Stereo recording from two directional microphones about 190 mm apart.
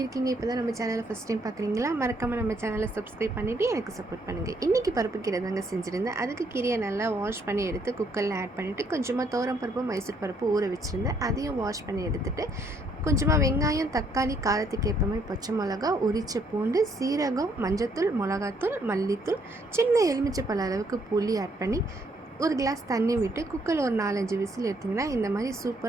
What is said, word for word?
இருக்கீங்க இப்போ தான் நம்ம சேனலை ஃபஸ்ட் டைம் பார்க்குறீங்களா? மறக்காமல் நம்ம சேனலை சப்ஸ்கிரைப் பண்ணிவிட்டு எனக்கு சப்போர்ட் பண்ணுங்கள். இன்றைக்கி பருப்பு கீரை தாங்க செஞ்சுருந்தேன். அதுக்கு கீரையை நல்லா வாஷ் பண்ணி எடுத்து குக்கரில் ஆட் பண்ணிவிட்டு கொஞ்சமாக துவரம் பருப்பு மைசூர் பருப்பு ஊற வச்சுருந்தேன். அதையும் வாஷ் பண்ணி எடுத்துகிட்டு கொஞ்சமாக வெங்காயம் தக்காளி காரத்துக்கு ஏற்பமே பச்சை மிளகா உரிச்ச பூண்டு சீரகம் மஞ்சத்தூள் மிளகாத்தூள் மல்லித்தூள் சின்ன எலுமிச்சை பழ அளவுக்கு புளி ஆட் பண்ணி ஒரு கிளாஸ் தண்ணி விட்டு குக்கரில் ஒரு நாலஞ்சு விசில் எடுத்திங்கன்னா இந்த மாதிரி சூப்பராக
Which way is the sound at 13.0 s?
15° right (ahead or behind).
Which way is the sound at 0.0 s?
20° right (ahead or behind).